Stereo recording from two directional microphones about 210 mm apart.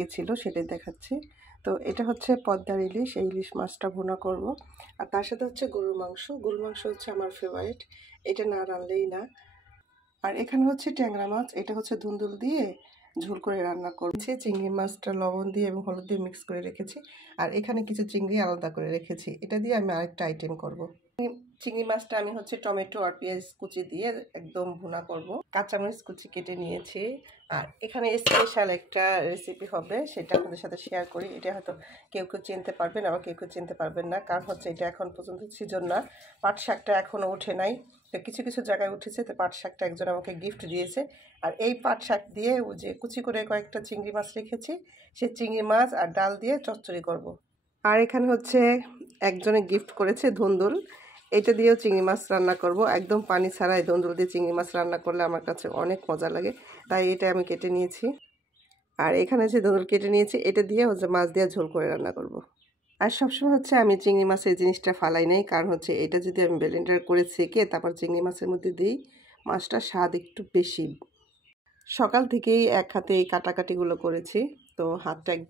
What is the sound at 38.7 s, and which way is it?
Speech, 10° right (ahead or behind).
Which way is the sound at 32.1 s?
30° right (ahead or behind).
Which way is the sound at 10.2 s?
20° right (ahead or behind).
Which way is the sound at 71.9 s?
15° right (ahead or behind).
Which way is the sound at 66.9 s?
15° right (ahead or behind).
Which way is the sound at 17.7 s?
20° right (ahead or behind).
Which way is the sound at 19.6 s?
20° right (ahead or behind).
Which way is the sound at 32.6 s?
10° right (ahead or behind).